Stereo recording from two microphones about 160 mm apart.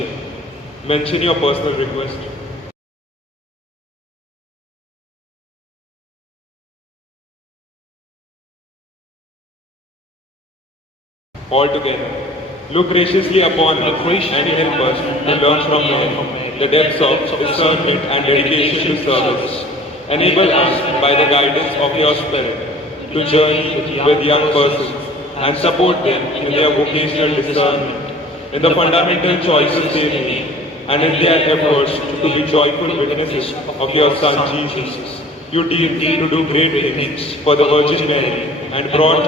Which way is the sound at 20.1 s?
40° left (ahead or behind).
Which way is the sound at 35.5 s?
40° left (ahead or behind).